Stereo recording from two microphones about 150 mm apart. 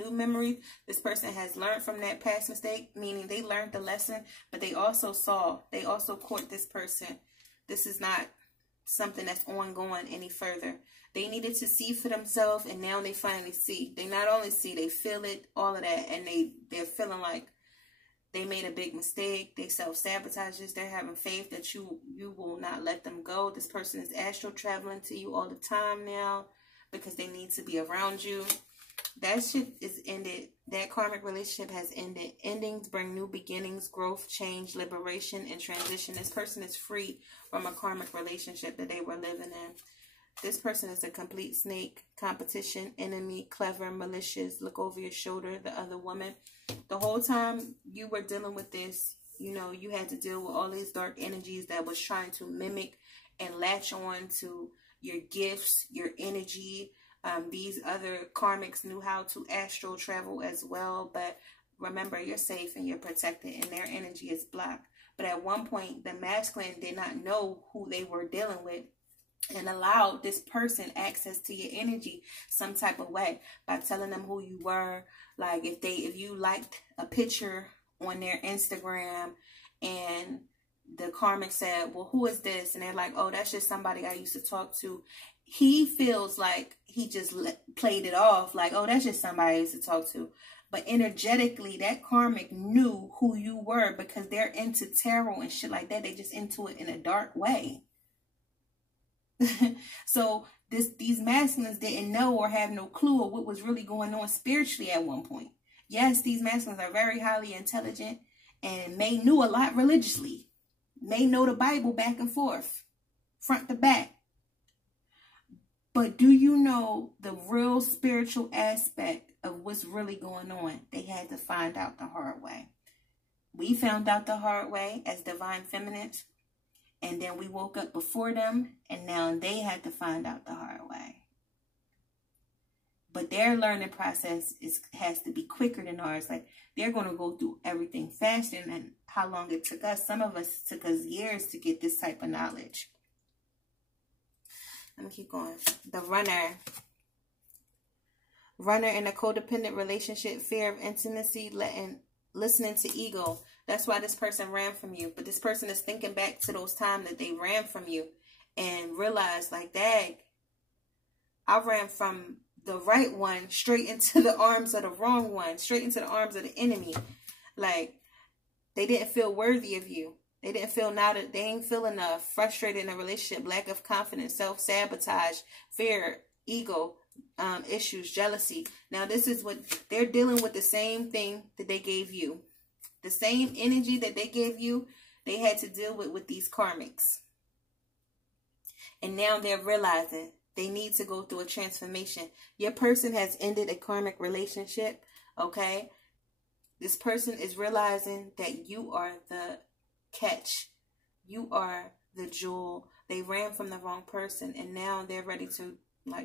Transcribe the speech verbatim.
new memory. This person has learned from that past mistake, meaning they learned the lesson, but they also saw, they also caught this person. This is not something that's ongoing any further. They needed to see for themselves, and now they finally see. They not only see, they feel it, all of that, and they, they're feeling like they made a big mistake. They self-sabotage this. They're having faith that you, you will not let them go. This person is astral traveling to you all the time now because they need to be around you. That shit is ended. That karmic relationship has ended. Endings bring new beginnings, growth, change, liberation, and transition. This person is free from a karmic relationship that they were living in. This person is a complete snake, competition, enemy, clever, malicious, look over your shoulder, the other woman. The whole time you were dealing with this, you know, you had to deal with all these dark energies that was trying to mimic and latch on to your gifts, your energy. Um, these other karmics knew how to astral travel as well. But remember, you're safe and you're protected and their energy is blocked. But at one point, the masculine did not know who they were dealing with and allowed this person access to your energy some type of way by telling them who you were. Like if they, if you liked a picture on their Instagram and the karmic said, well, who is this? And they're like, oh, that's just somebody I used to talk to. He feels like he just played it off like, oh, that's just somebody I used to talk to. But energetically, that karmic knew who you were because they're into tarot and shit like that. They just into it in a dark way. So this these masculines didn't know or have no clue of what was really going on spiritually at one point. Yes, these masculines are very highly intelligent and may knew a lot religiously. May know the Bible back and forth, front to back. But do you know the real spiritual aspect of what's really going on? They had to find out the hard way. We found out the hard way as divine feminines. And then we woke up before them, and now they had to find out the hard way. But their learning process is has to be quicker than ours. Like, they're going to go through everything faster than how long it took us. Some of us took us years to get this type of knowledge. Let me keep going. The runner. Runner in a codependent relationship, fear of intimacy, letting, listening to ego. That's why this person ran from you. But this person is thinking back to those times that they ran from you and realized, like, dang, I ran from the right one straight into the arms of the wrong one, straight into the arms of the enemy. Like, they didn't feel worthy of you. They didn't feel now that they ain't feel enough. Frustrated in a relationship, lack of confidence, self-sabotage, fear, ego, um, issues, jealousy. Now, this is what they're dealing with, the same thing that they gave you. The same energy that they gave you, they had to deal with with these karmics. And now they're realizing they need to go through a transformation. Your person has ended a karmic relationship, okay? This person is realizing that you are the catch. You are the jewel. They ran from the wrong person, and now they're ready to, like,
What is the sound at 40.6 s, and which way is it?
A woman's voice, 20° left (ahead or behind).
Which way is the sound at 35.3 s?
25° left (ahead or behind).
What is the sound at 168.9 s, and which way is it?
Speech, 25° left (ahead or behind).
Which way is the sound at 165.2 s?
20° left (ahead or behind).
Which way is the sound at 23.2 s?
25° left (ahead or behind).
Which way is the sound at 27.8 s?
25° left (ahead or behind).